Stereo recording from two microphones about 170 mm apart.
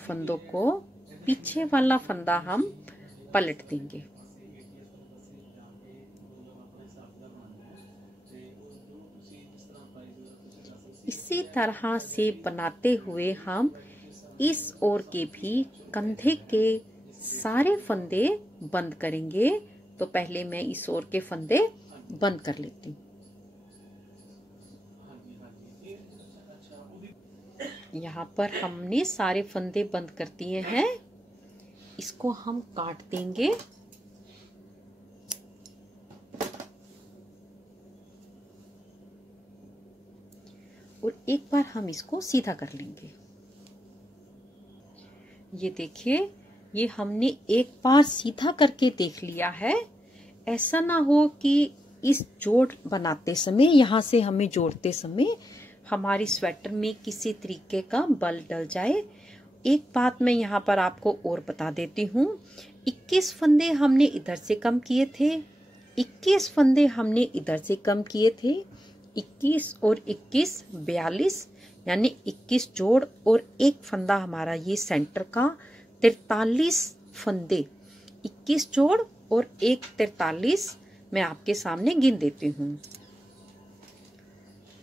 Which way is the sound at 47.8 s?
25° left (ahead or behind).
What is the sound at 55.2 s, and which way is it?
A woman's voice, 25° left (ahead or behind).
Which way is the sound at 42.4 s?
15° left (ahead or behind).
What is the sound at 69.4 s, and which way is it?
A woman's voice, 10° left (ahead or behind).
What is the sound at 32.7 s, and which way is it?
A woman's voice, 30° right (ahead or behind).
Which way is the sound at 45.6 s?
5° left (ahead or behind).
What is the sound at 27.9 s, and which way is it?
A woman's voice, 5° left (ahead or behind).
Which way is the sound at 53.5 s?
30° left (ahead or behind).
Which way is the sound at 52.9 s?
20° left (ahead or behind).